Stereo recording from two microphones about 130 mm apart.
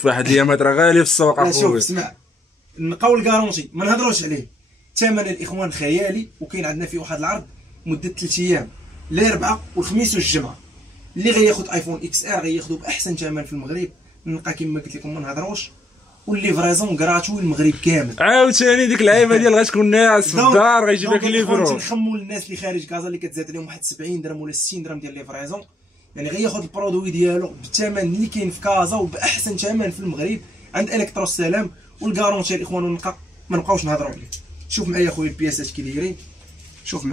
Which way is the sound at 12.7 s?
20° right (ahead or behind).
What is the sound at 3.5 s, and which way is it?
A man's voice, 20° right (ahead or behind).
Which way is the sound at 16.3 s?
15° right (ahead or behind).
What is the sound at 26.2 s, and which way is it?
A man's voice, 15° right (ahead or behind).